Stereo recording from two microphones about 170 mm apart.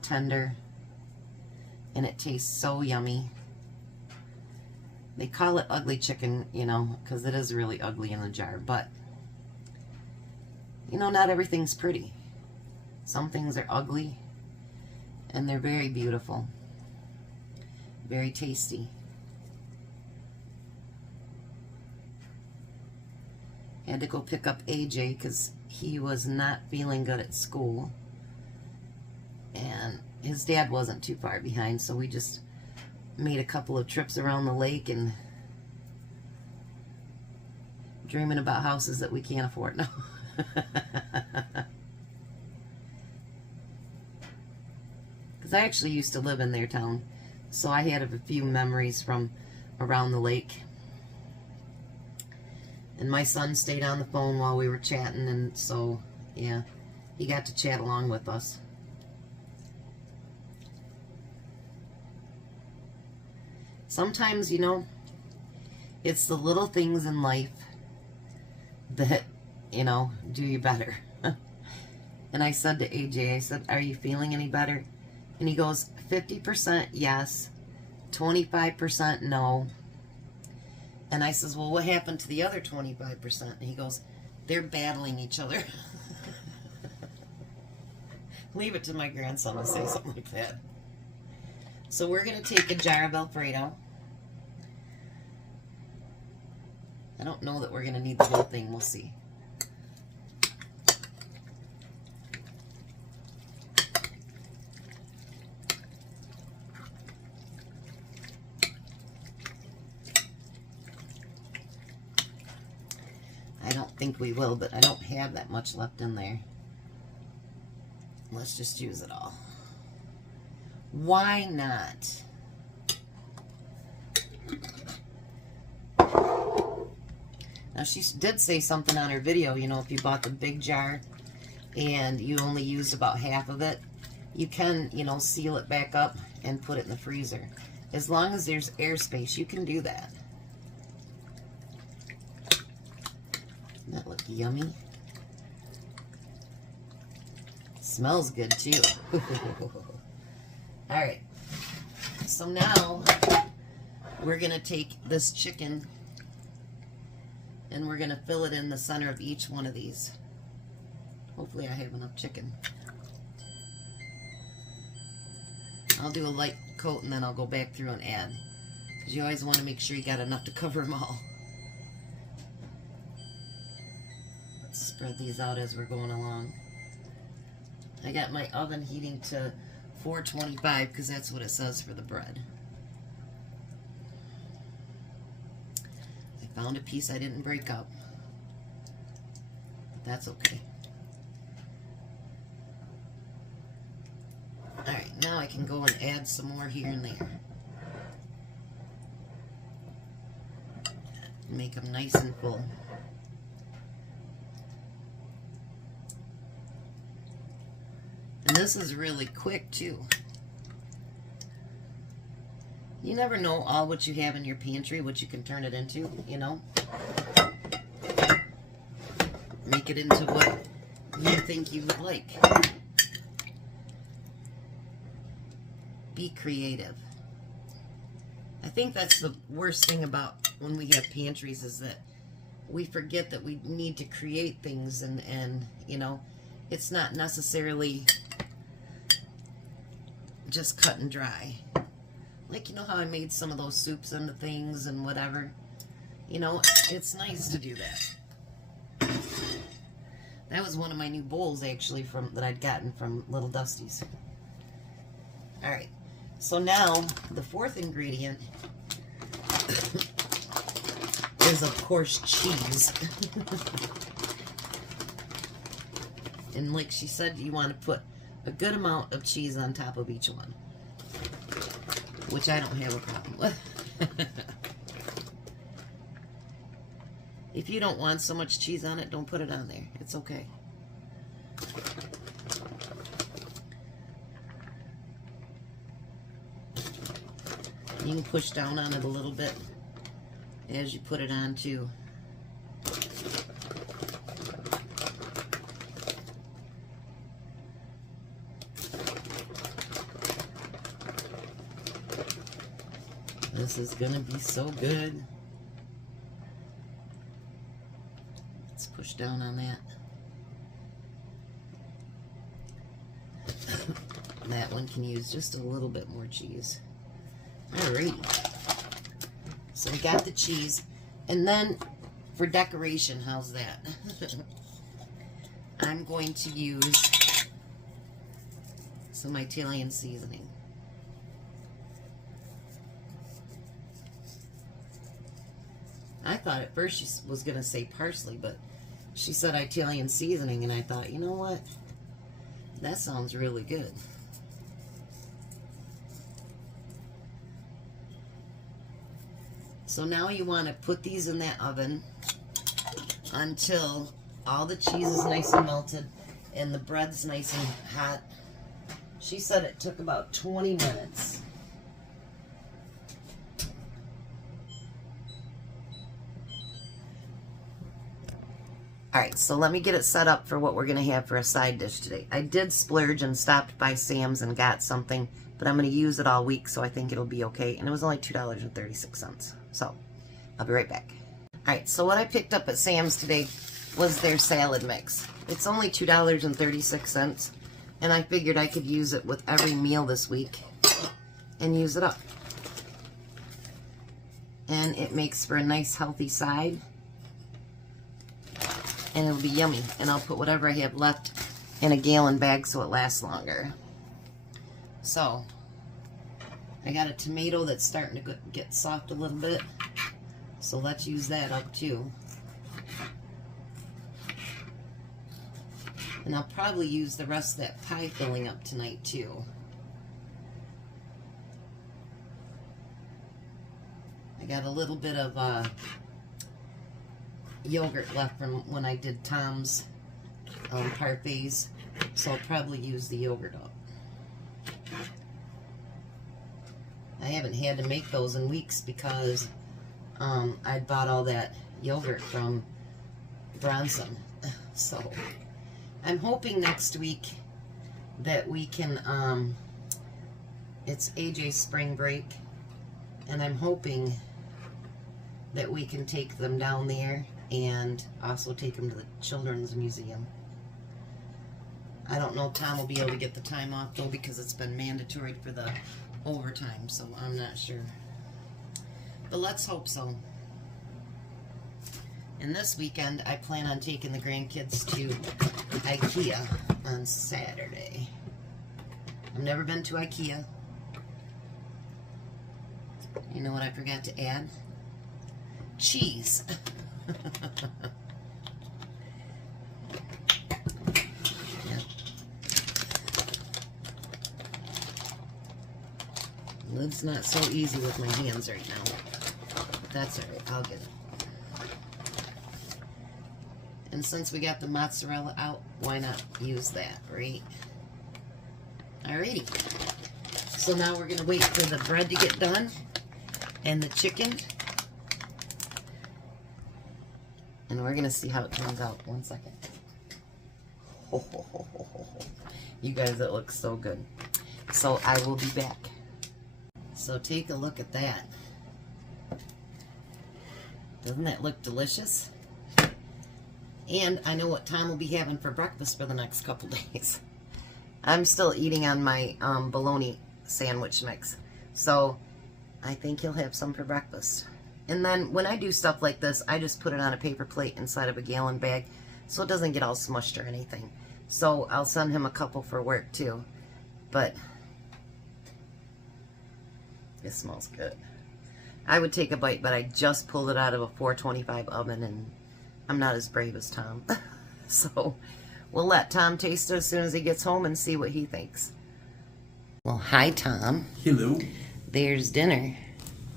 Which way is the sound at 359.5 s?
40° left (ahead or behind).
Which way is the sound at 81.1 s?
35° left (ahead or behind).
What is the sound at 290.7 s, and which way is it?
Speech, 45° left (ahead or behind).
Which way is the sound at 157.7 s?
45° left (ahead or behind).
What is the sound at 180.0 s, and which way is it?
Speech, 50° left (ahead or behind).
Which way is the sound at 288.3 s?
45° left (ahead or behind).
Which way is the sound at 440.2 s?
40° left (ahead or behind).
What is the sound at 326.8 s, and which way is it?
Cutlery, 10° left (ahead or behind).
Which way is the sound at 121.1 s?
45° left (ahead or behind).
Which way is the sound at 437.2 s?
40° left (ahead or behind).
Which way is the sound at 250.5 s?
55° left (ahead or behind).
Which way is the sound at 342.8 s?
45° left (ahead or behind).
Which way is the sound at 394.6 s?
15° left (ahead or behind).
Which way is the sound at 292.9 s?
20° left (ahead or behind).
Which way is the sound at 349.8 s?
45° left (ahead or behind).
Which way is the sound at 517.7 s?
20° left (ahead or behind).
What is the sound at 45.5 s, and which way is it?
Speech, 30° left (ahead or behind).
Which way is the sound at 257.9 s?
45° left (ahead or behind).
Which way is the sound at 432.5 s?
45° left (ahead or behind).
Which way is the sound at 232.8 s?
45° left (ahead or behind).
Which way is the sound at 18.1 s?
35° left (ahead or behind).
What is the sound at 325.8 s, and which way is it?
Speech, 50° left (ahead or behind).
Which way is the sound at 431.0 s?
40° left (ahead or behind).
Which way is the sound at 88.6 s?
50° left (ahead or behind).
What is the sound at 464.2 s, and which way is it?
Speech, 65° left (ahead or behind).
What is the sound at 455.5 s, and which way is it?
Speech, 35° left (ahead or behind).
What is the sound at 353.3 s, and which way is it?
Speech, 50° left (ahead or behind).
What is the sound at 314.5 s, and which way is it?
Speech, 45° left (ahead or behind).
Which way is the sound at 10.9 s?
30° left (ahead or behind).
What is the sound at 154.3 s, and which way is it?
Speech, 50° left (ahead or behind).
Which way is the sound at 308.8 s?
45° left (ahead or behind).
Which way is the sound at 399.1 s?
30° left (ahead or behind).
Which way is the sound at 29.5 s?
30° left (ahead or behind).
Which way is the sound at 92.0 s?
40° left (ahead or behind).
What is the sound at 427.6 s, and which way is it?
A woman's voice, 45° left (ahead or behind).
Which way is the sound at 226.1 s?
50° left (ahead or behind).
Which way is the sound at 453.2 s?
35° left (ahead or behind).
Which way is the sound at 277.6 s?
45° left (ahead or behind).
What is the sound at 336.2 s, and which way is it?
Speech, 45° left (ahead or behind).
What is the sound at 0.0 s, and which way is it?
Speech, 30° left (ahead or behind).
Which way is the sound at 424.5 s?
45° left (ahead or behind).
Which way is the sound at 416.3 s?
45° left (ahead or behind).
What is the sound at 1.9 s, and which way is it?
Speech, 30° left (ahead or behind).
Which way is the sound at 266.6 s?
45° left (ahead or behind).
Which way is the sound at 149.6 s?
40° left (ahead or behind).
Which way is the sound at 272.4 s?
50° left (ahead or behind).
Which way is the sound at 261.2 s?
25° left (ahead or behind).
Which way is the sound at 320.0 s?
35° left (ahead or behind).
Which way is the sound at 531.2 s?
40° left (ahead or behind).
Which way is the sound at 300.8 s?
20° left (ahead or behind).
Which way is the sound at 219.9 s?
60° left (ahead or behind).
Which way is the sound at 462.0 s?
40° left (ahead or behind).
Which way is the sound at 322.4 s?
45° left (ahead or behind).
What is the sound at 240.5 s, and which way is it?
Speech, 55° left (ahead or behind).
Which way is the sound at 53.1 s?
25° left (ahead or behind).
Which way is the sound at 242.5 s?
50° left (ahead or behind).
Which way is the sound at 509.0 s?
50° left (ahead or behind).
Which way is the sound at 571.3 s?
5° right (ahead or behind).